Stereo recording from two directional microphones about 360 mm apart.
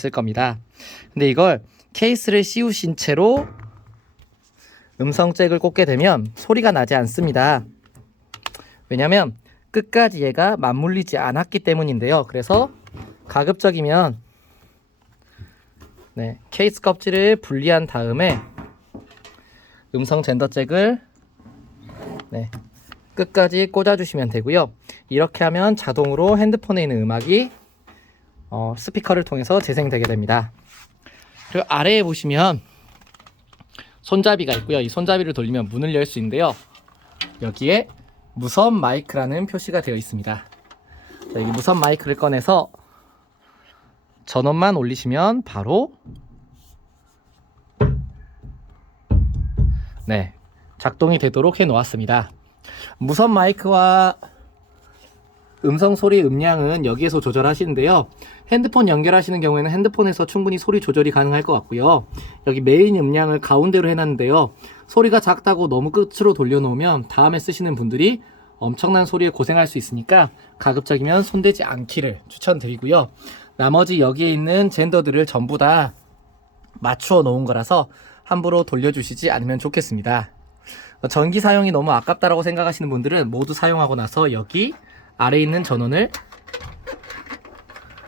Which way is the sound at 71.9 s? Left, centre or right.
Centre.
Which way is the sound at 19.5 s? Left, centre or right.
Centre.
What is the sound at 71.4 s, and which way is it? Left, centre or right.
Speech, right.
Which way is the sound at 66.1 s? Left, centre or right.
Right.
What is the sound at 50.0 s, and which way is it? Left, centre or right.
Speech, centre.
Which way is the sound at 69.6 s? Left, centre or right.
Centre.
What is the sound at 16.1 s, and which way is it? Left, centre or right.
Speech, centre.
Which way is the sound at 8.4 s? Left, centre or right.
Centre.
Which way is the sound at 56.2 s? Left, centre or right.
Centre.